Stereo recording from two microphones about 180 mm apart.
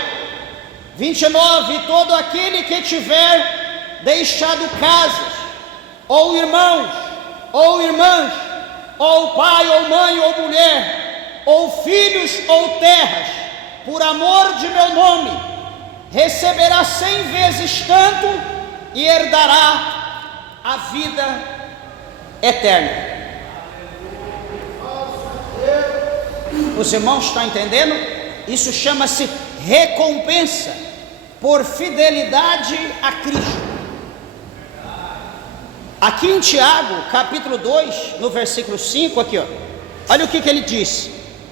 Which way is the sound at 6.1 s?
30° right (ahead or behind).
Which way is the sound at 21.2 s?
30° right (ahead or behind).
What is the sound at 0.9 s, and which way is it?
A man's voice, 30° right (ahead or behind).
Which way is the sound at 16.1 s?
30° right (ahead or behind).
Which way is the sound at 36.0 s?
40° right (ahead or behind).